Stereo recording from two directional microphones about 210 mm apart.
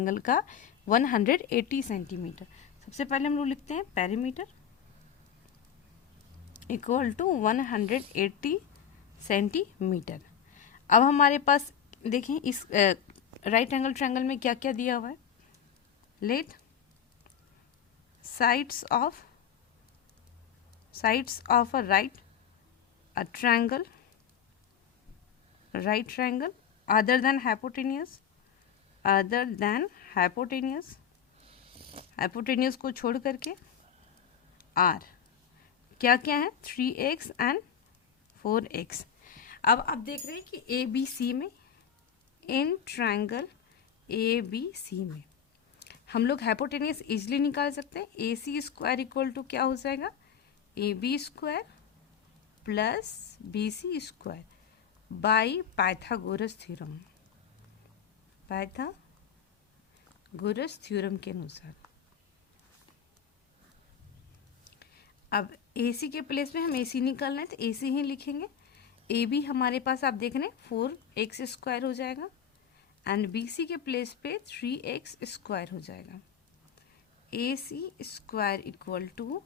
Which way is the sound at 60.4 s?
50° left (ahead or behind).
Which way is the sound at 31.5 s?
25° right (ahead or behind).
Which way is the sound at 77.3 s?
50° left (ahead or behind).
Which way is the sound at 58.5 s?
55° left (ahead or behind).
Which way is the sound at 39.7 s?
45° left (ahead or behind).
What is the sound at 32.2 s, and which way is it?
A woman's voice, 45° left (ahead or behind).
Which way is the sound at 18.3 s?
45° left (ahead or behind).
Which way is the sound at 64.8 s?
50° left (ahead or behind).